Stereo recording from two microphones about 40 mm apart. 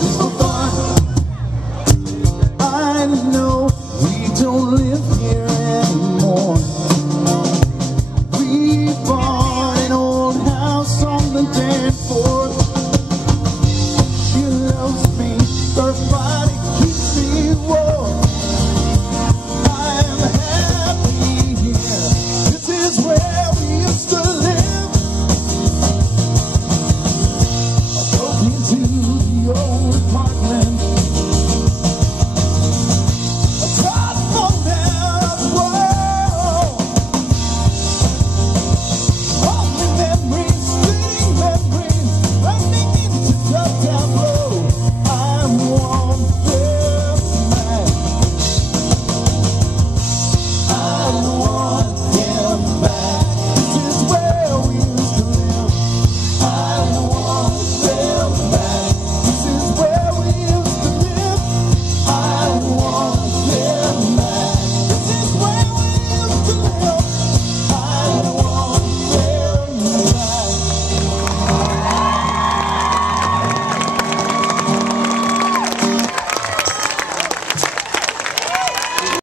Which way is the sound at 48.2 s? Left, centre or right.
Right.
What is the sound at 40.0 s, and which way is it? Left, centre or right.
Music, right.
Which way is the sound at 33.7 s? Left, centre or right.
Right.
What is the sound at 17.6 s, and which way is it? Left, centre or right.
Music, right.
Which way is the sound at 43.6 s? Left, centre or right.
Right.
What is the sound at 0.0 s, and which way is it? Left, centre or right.
Music, centre.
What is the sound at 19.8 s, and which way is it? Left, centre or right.
Music, right.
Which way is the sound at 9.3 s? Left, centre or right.
Centre.